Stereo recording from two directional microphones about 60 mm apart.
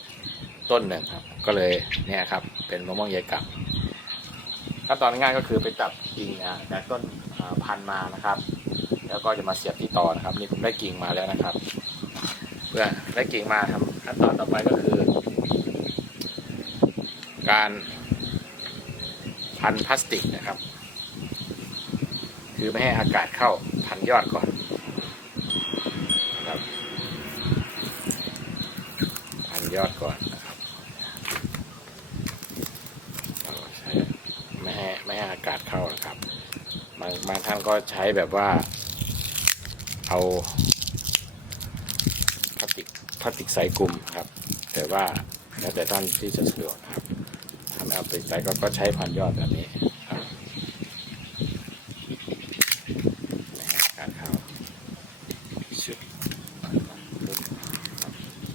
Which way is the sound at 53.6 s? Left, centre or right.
Right.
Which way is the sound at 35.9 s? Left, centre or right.
Right.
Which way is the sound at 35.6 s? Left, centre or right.
Right.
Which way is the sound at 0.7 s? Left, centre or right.
Right.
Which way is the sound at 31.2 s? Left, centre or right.
Right.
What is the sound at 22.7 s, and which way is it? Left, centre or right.
Speech, right.